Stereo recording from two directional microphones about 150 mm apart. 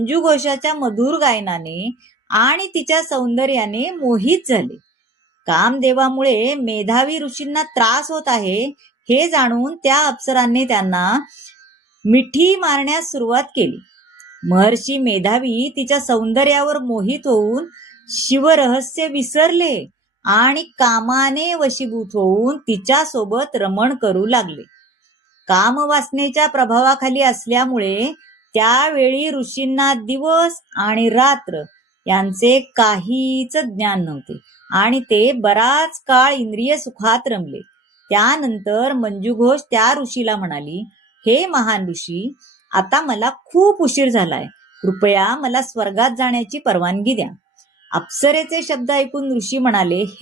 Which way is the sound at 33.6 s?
15° right (ahead or behind).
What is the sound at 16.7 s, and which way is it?
A woman's voice, 20° right (ahead or behind).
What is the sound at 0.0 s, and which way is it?
Speech, 15° right (ahead or behind).